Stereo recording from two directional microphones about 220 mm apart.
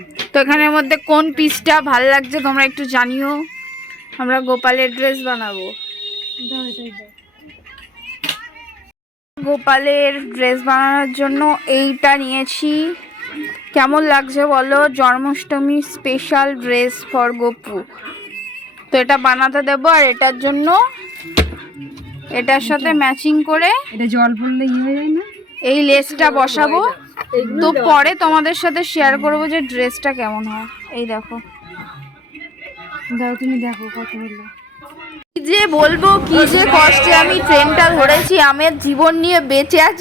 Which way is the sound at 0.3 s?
5° right (ahead or behind).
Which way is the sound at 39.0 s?
15° right (ahead or behind).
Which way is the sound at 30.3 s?
10° left (ahead or behind).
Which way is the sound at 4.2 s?
10° left (ahead or behind).